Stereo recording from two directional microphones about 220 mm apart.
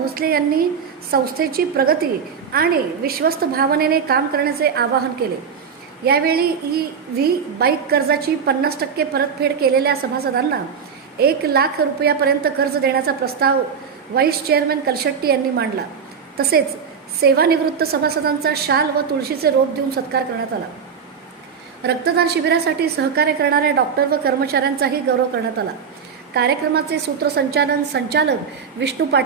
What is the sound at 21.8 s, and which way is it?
A woman's voice, 45° right (ahead or behind).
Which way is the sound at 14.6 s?
45° right (ahead or behind).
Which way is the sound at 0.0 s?
45° right (ahead or behind).